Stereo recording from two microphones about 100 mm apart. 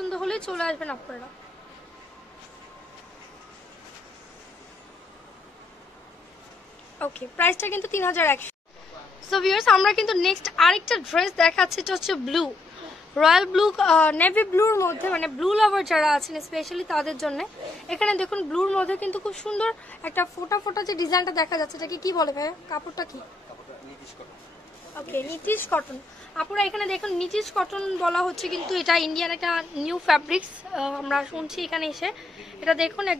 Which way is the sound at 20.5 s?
40° left (ahead or behind).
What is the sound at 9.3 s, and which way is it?
A woman's voice, centre (ahead or behind).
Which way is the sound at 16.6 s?
Centre (ahead or behind).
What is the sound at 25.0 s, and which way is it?
Speech, 20° left (ahead or behind).